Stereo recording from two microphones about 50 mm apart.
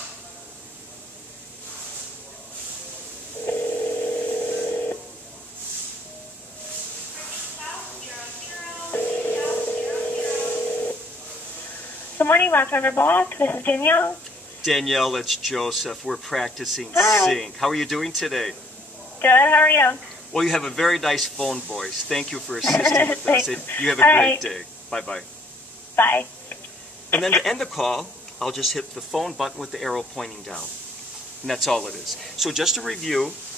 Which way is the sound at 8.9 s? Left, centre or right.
Left.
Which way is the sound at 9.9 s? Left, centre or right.
Left.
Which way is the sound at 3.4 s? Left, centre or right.
Left.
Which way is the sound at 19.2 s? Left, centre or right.
Left.